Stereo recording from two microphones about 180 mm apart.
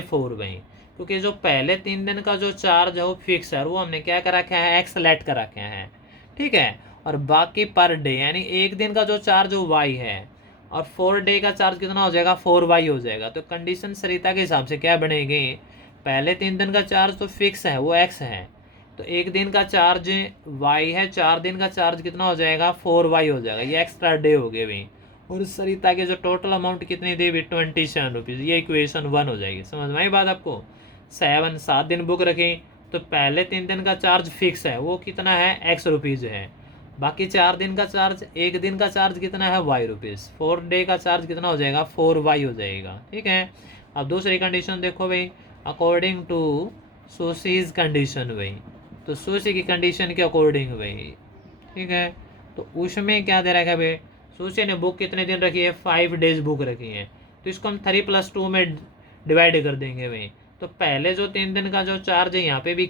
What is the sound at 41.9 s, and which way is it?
Speech, 60° left (ahead or behind).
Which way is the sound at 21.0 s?
60° left (ahead or behind).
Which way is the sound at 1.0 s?
60° left (ahead or behind).